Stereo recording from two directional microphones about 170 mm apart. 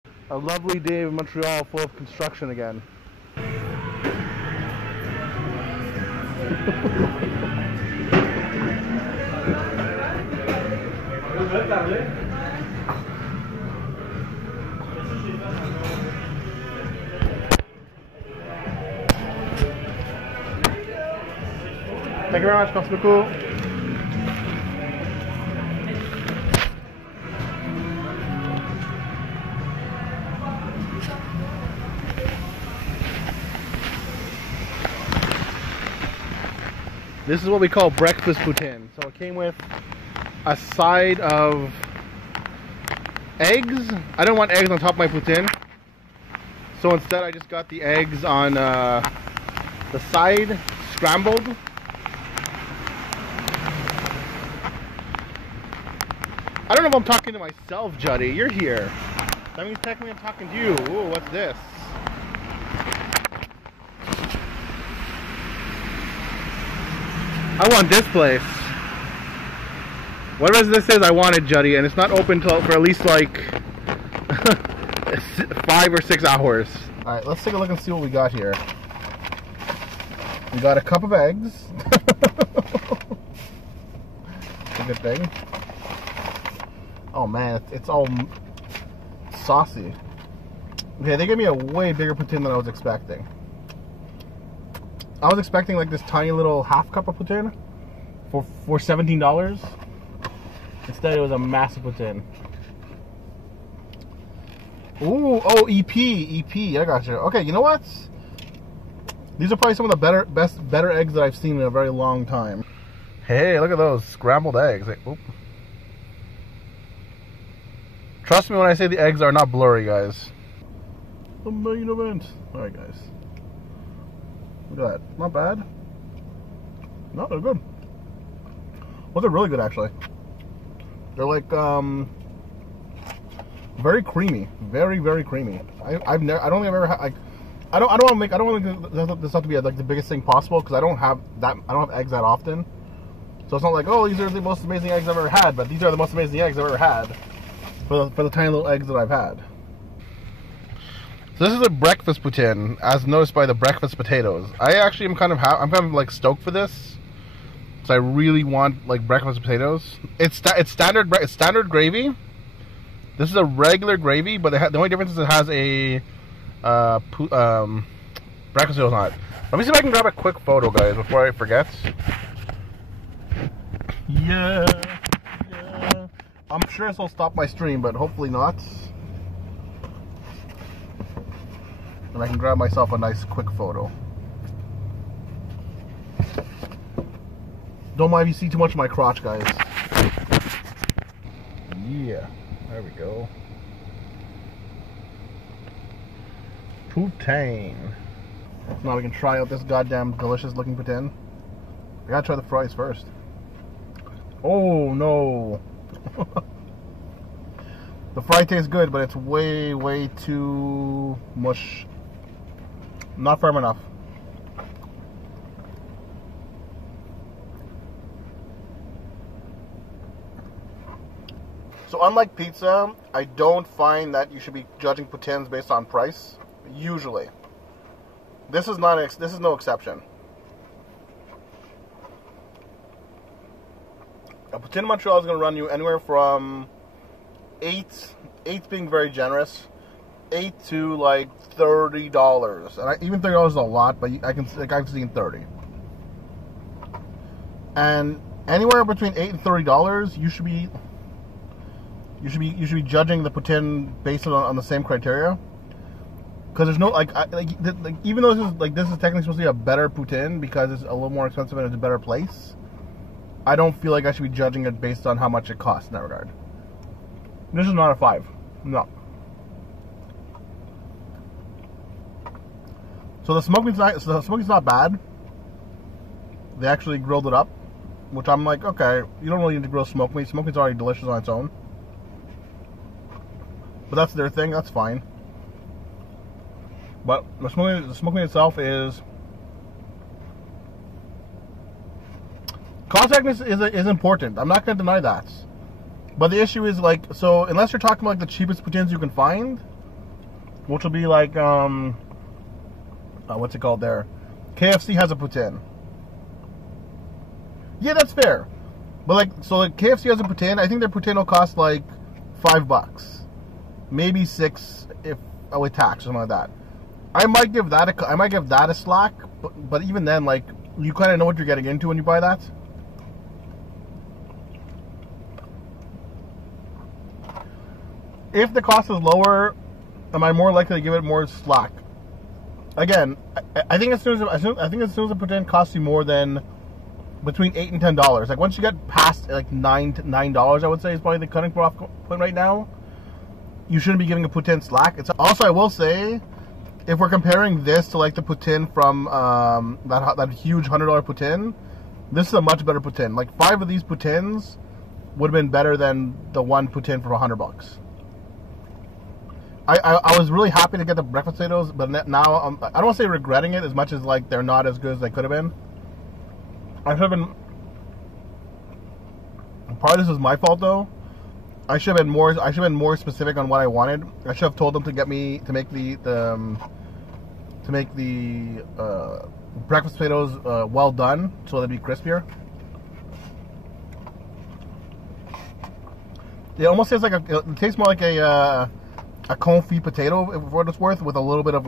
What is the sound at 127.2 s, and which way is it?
Speech, 30° right (ahead or behind).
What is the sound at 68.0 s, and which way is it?
Speech, 5° left (ahead or behind).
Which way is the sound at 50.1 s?
20° right (ahead or behind).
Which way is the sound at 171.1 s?
5° right (ahead or behind).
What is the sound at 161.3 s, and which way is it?
Speech, centre (ahead or behind).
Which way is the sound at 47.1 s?
20° right (ahead or behind).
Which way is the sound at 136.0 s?
25° right (ahead or behind).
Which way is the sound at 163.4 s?
5° right (ahead or behind).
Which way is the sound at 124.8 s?
30° right (ahead or behind).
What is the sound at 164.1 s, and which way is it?
Speech, 5° left (ahead or behind).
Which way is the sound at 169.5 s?
5° right (ahead or behind).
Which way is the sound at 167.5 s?
20° right (ahead or behind).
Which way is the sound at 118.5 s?
10° left (ahead or behind).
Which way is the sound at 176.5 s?
30° right (ahead or behind).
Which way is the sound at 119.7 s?
10° right (ahead or behind).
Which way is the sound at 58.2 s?
10° right (ahead or behind).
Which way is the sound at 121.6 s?
30° right (ahead or behind).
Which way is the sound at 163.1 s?
10° left (ahead or behind).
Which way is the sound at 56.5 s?
15° right (ahead or behind).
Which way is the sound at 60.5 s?
15° right (ahead or behind).